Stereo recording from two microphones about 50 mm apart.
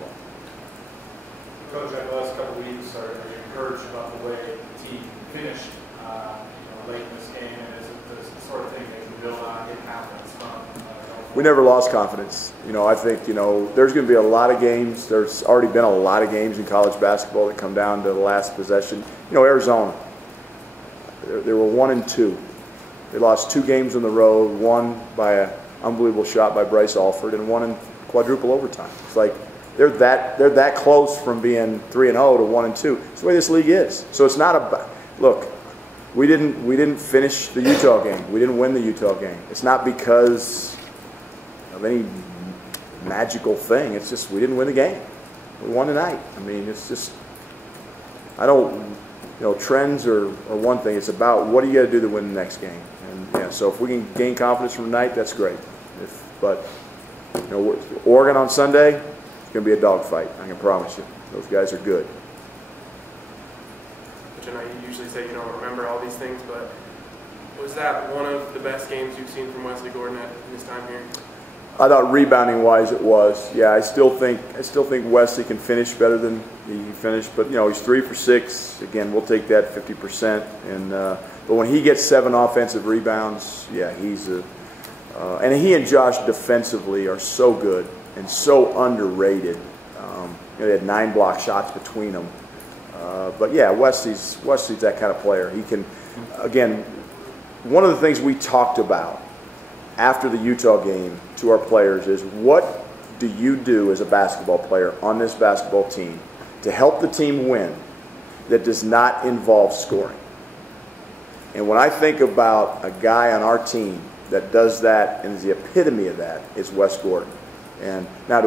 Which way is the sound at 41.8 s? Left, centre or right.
Left.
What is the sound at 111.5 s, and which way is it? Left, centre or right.
Speech, left.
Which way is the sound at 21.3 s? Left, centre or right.
Left.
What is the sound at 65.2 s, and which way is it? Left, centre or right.
A man's voice, right.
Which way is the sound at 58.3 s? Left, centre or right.
Left.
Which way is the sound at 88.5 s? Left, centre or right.
Left.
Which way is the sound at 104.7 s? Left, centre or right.
Left.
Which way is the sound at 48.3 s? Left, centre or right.
Left.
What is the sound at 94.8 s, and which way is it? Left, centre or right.
Speech, left.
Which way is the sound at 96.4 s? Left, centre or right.
Left.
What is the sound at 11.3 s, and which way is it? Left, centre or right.
A man's voice, left.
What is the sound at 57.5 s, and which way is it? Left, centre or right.
Speech, left.